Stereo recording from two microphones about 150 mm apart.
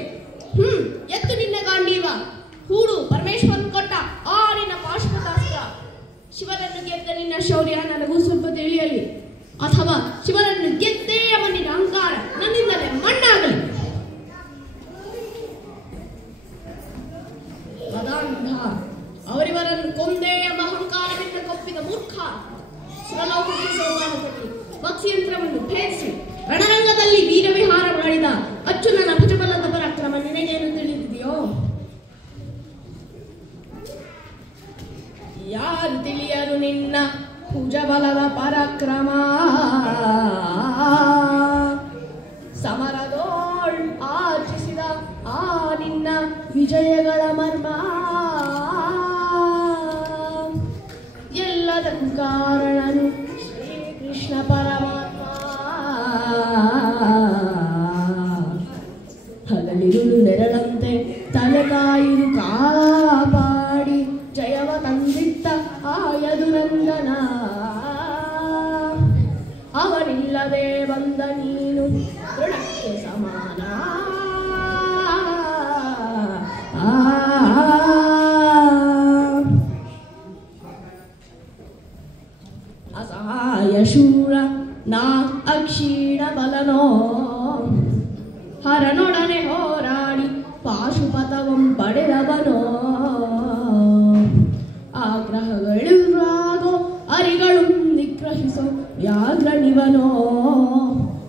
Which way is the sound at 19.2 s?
35° left (ahead or behind).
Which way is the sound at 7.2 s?
40° left (ahead or behind).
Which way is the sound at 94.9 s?
45° left (ahead or behind).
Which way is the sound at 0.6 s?
40° left (ahead or behind).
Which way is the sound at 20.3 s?
40° left (ahead or behind).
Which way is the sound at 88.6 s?
40° left (ahead or behind).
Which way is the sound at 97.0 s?
40° left (ahead or behind).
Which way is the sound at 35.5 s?
40° left (ahead or behind).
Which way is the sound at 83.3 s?
40° left (ahead or behind).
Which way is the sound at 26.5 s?
40° left (ahead or behind).